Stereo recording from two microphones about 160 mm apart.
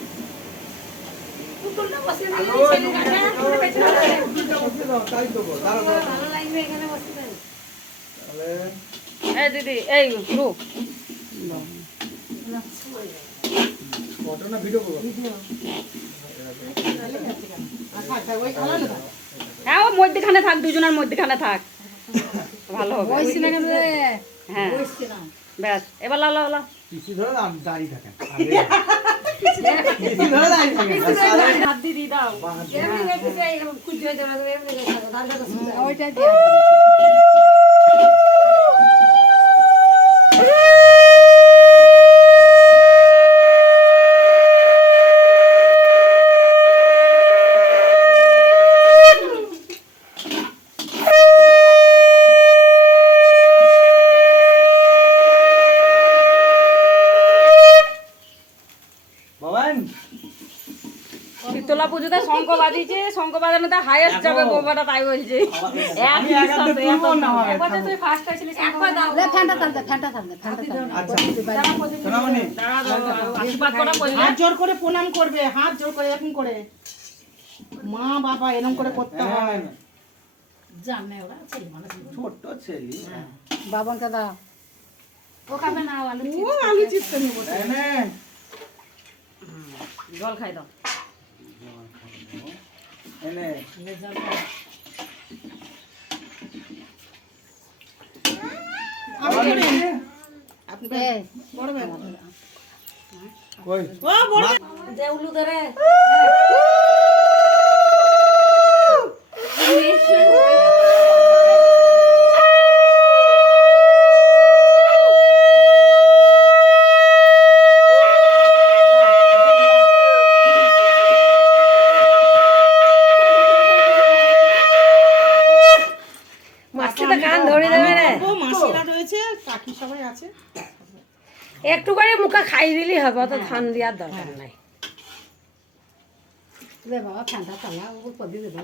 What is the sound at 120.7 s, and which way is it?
Wind instrument, 30° left (ahead or behind).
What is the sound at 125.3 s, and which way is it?
Shofar, 30° left (ahead or behind).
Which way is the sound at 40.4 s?
15° right (ahead or behind).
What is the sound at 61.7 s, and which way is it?
Speech, 20° left (ahead or behind).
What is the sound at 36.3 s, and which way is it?
Music, 15° right (ahead or behind).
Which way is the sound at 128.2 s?
40° right (ahead or behind).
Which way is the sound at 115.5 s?
35° left (ahead or behind).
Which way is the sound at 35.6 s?
45° left (ahead or behind).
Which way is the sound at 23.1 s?
50° left (ahead or behind).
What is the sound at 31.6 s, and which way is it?
A woman's voice, 30° right (ahead or behind).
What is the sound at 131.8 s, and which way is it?
A woman's voice, 5° left (ahead or behind).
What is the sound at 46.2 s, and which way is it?
Shofar, 15° right (ahead or behind).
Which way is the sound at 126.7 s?
Centre (ahead or behind).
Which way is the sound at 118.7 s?
30° left (ahead or behind).